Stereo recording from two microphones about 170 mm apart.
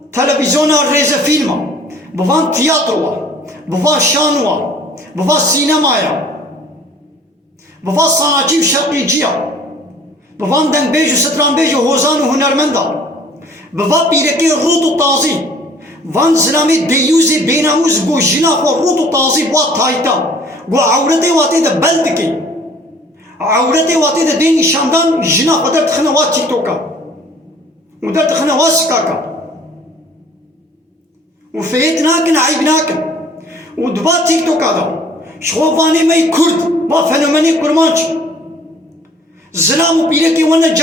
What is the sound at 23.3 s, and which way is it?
A man's voice, 15° right (ahead or behind).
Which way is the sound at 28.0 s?
15° right (ahead or behind).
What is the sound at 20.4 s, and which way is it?
A man's voice, 15° right (ahead or behind).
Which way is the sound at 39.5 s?
15° right (ahead or behind).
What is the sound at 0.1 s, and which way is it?
A man's voice, 15° right (ahead or behind).